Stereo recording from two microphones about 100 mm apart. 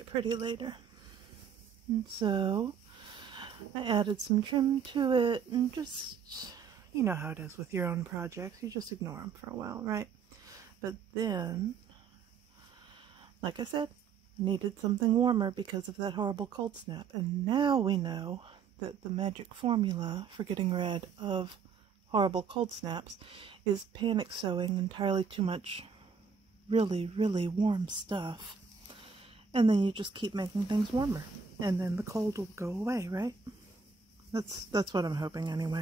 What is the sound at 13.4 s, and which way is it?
Speech, 50° right (ahead or behind).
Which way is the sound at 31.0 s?
40° right (ahead or behind).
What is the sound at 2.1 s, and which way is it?
Speech, 50° right (ahead or behind).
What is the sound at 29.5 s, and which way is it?
Speech, 55° right (ahead or behind).